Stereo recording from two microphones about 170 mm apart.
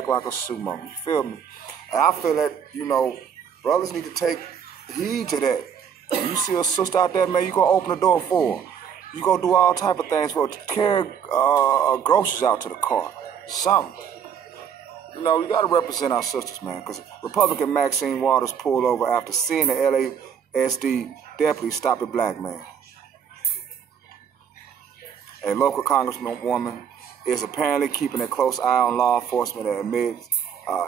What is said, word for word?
like a sumo, you feel me? And I feel that, you know, brothers need to take heed to that. When you see a sister out there, man, you go open the door for her. You go do all type of things for her. Carry uh, groceries out to the car. Something. You know, we got to represent our sisters, man, because Republican Maxine Waters pulled over after seeing the L A S D deputy stop a black man. A local congresswoman is apparently keeping a close eye on law enforcement amid uh,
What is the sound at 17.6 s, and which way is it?
Speech, 5° left (ahead or behind).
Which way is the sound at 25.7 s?
5° left (ahead or behind).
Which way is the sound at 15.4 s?
25° left (ahead or behind).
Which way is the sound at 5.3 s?
25° left (ahead or behind).